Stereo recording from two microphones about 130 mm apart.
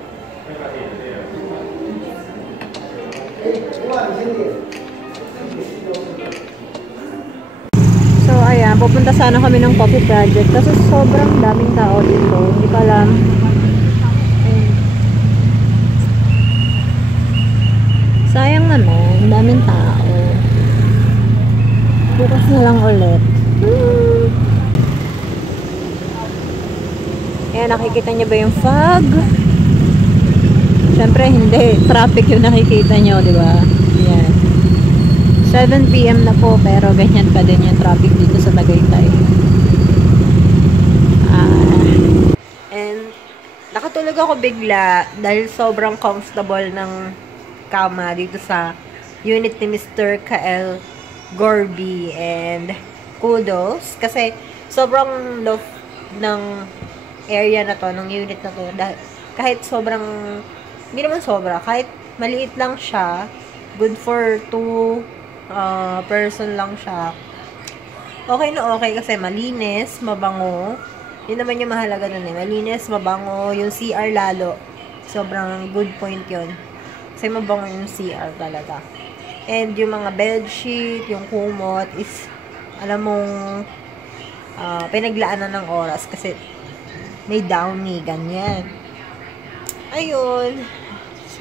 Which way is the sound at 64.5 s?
15° left (ahead or behind).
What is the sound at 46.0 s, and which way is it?
A woman's voice, 10° left (ahead or behind).